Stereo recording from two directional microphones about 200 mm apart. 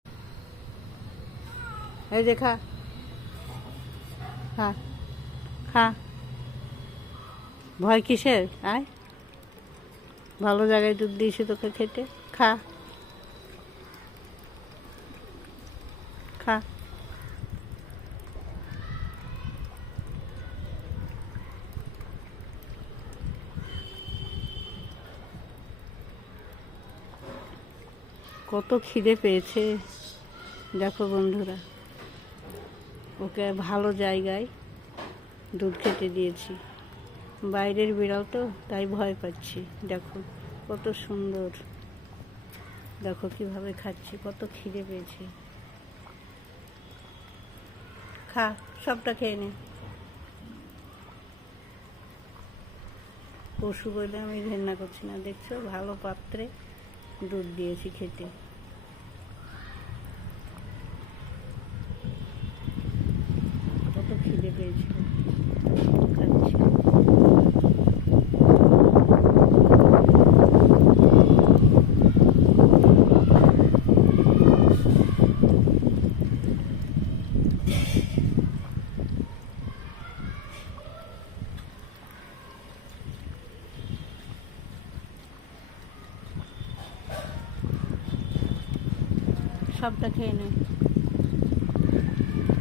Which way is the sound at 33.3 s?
5° left (ahead or behind).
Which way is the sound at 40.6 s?
10° left (ahead or behind).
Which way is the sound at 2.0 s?
15° left (ahead or behind).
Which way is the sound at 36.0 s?
5° left (ahead or behind).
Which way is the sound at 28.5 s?
10° left (ahead or behind).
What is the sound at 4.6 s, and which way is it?
Speech, 20° left (ahead or behind).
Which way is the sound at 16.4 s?
10° left (ahead or behind).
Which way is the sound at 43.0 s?
15° left (ahead or behind).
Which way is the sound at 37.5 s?
5° left (ahead or behind).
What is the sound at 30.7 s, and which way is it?
Speech, 10° left (ahead or behind).